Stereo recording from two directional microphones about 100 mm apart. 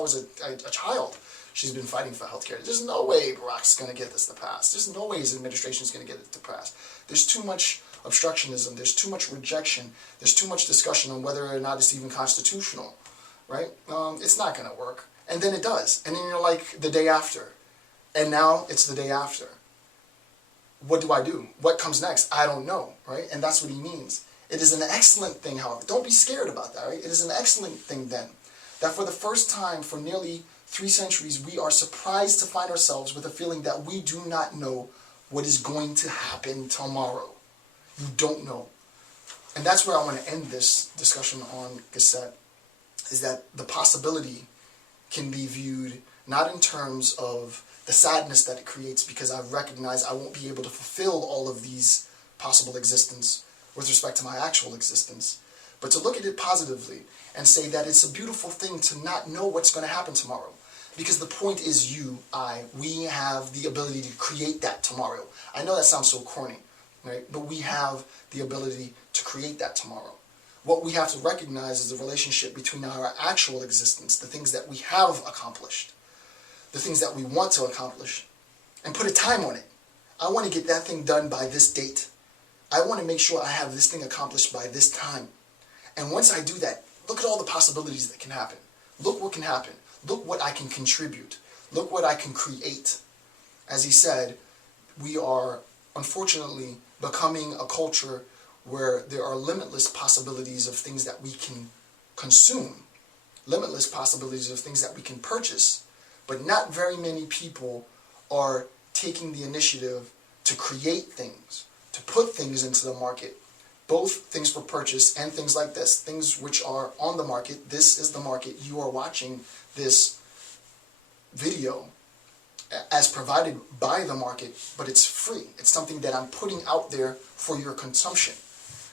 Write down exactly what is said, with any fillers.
was a, a, a child, she's been fighting for health care. There's no way Barack's going to get this to pass. There's no way his administration is going to get it to pass. There's too much obstructionism. There's too much rejection. There's too much discussion on whether or not it's even constitutional, right? Um, it's not going to work. And then it does. And then you're like the day after. And now it's the day after. What do I do? What comes next? I don't know, right? And that's what he means. It is an excellent thing, however. Don't be scared about that, right? It is an excellent thing then, that for the first time for nearly three centuries, we are surprised to find ourselves with a feeling that we do not know what is going to happen tomorrow. You don't know. And that's where I want to end this discussion on Geset, is that the possibility can be viewed not in terms of the sadness that it creates, because I recognize I won't be able to fulfill all of these possible existence with respect to my actual existence, but to look at it positively and say that it's a beautiful thing to not know what's going to happen tomorrow. Because the point is you, I, we have the ability to create that tomorrow. I know that sounds so corny, right? But we have the ability to create that tomorrow. What we have to recognize is the relationship between our actual existence, the things that we have accomplished, the things that we want to accomplish, and put a time on it. I want to get that thing done by this date. I want to make sure I have this thing accomplished by this time. And once I do that, look at all the possibilities that can happen. Look what can happen. Look what I can contribute. Look what I can create. As he said, we are unfortunately becoming a culture where there are limitless possibilities of things that we can consume, limitless possibilities of things that we can purchase, but not very many people are taking the initiative to create things, to put things into the market, both things for purchase and things like this, things which are on the market. This is the market. You are watching this video as provided by the market, but it's free. It's something that I'm putting out there for your consumption.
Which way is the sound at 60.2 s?
10° left (ahead or behind).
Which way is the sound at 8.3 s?
10° right (ahead or behind).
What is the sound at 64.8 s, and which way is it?
Speech, 5° right (ahead or behind).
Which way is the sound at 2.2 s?
5° right (ahead or behind).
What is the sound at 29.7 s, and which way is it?
Speech, 15° left (ahead or behind).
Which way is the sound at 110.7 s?
5° right (ahead or behind).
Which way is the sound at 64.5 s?
10° right (ahead or behind).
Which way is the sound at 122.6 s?
5° right (ahead or behind).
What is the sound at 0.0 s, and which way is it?
Speech, 10° right (ahead or behind).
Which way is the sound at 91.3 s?
10° right (ahead or behind).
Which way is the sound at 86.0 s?
10° right (ahead or behind).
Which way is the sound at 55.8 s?
5° right (ahead or behind).